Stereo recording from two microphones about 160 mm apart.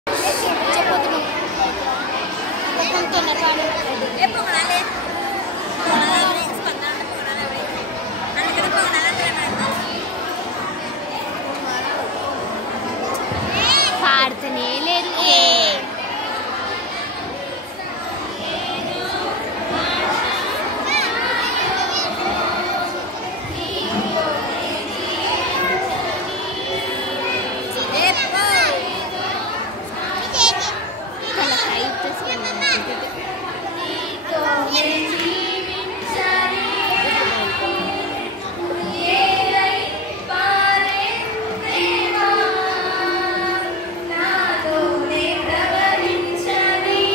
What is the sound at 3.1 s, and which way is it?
Speech, 35° right (ahead or behind).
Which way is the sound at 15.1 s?
35° right (ahead or behind).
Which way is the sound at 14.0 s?
10° left (ahead or behind).